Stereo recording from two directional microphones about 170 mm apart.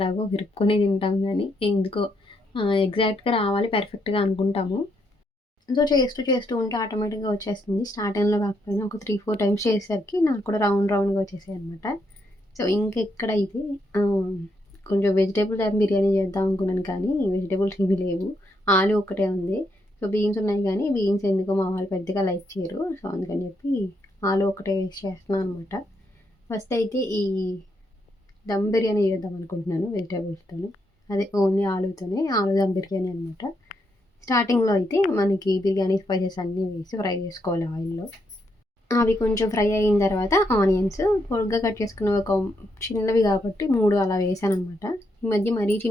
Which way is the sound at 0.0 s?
35° left (ahead or behind).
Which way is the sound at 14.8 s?
15° left (ahead or behind).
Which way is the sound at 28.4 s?
20° left (ahead or behind).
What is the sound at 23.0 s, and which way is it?
A woman's voice, 15° left (ahead or behind).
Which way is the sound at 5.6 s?
25° left (ahead or behind).